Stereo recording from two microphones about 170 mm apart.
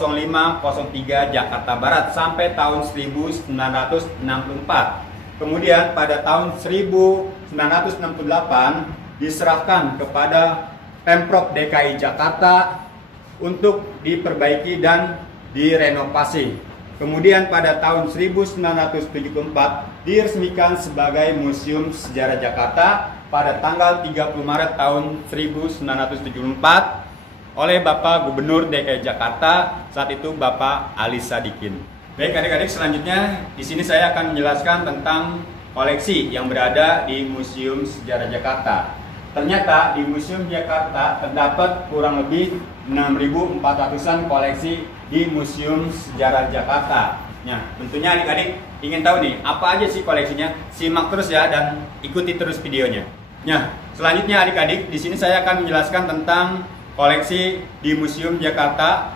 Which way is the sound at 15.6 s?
75° left (ahead or behind).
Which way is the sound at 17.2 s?
70° left (ahead or behind).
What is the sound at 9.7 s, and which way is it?
A man's voice, 65° left (ahead or behind).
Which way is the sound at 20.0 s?
55° left (ahead or behind).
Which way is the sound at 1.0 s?
10° left (ahead or behind).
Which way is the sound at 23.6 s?
15° left (ahead or behind).